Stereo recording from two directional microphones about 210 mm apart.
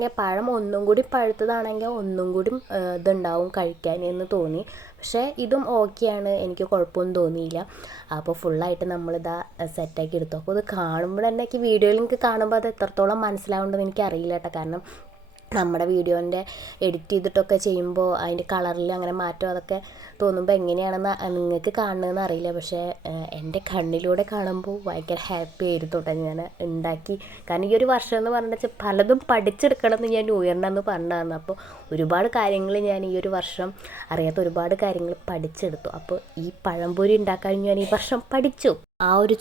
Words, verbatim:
പഴം ഒന്നും കൂടി പഴുത്തതാണെങ്കിൽ ഒന്നും കൂടി ഇതുണ്ടാവും കഴിക്കാൻ എന്ന് തോന്നി. പക്ഷേ ഇതും ഓക്കെയാണ്, എനിക്ക് കുഴപ്പമൊന്നും തോന്നിയില്ല. അപ്പോൾ ഫുള്ളായിട്ട് നമ്മളിതാ സെറ്റാക്കി എടുത്തു. അപ്പോൾ ഇത് കാണുമ്പോൾ തന്നെ എനിക്ക് വീഡിയോയിൽ എനിക്ക് കാണുമ്പോൾ അത് എത്രത്തോളം മനസ്സിലാവുന്നുണ്ടെന്ന് എനിക്കറിയില്ല കേട്ടോ. കാരണം നമ്മുടെ വീഡിയോൻ്റെ എഡിറ്റ് ചെയ്തിട്ടൊക്കെ ചെയ്യുമ്പോൾ അതിൻ്റെ കളറിൽ അങ്ങനെ മാറ്റം അതൊക്കെ തോന്നുമ്പോൾ എങ്ങനെയാണെന്ന് നിങ്ങൾക്ക് കാണുന്നതെന്ന് അറിയില്ല. പക്ഷേ എൻ്റെ കണ്ണിലൂടെ കാണുമ്പോൾ ഭയങ്കര ഹാപ്പി ആയിരുന്നു കേട്ടോ ഞാൻ ഉണ്ടാക്കി. കാരണം ഈ ഒരു വർഷം എന്ന് പറഞ്ഞാൽ പലതും പഠിച്ചെടുക്കണം എന്ന് ഞാൻ ന്യൂ ഇയറിനെന്ന് പറഞ്ഞായിരുന്നു. അപ്പോൾ ഒരുപാട് കാര്യങ്ങൾ ഞാൻ ഈ ഒരു വർഷം അറിയാത്ത ഒരുപാട് കാര്യങ്ങൾ പഠിച്ചെടുത്തു. അപ്പോൾ ഈ പഴംപൊരി ഉണ്ടാക്കാൻ ഞാൻ ഈ വർഷം പഠിച്ചു. ആ ഒരു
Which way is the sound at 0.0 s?
15° right (ahead or behind).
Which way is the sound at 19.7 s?
15° right (ahead or behind).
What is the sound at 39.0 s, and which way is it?
Speech, 25° right (ahead or behind).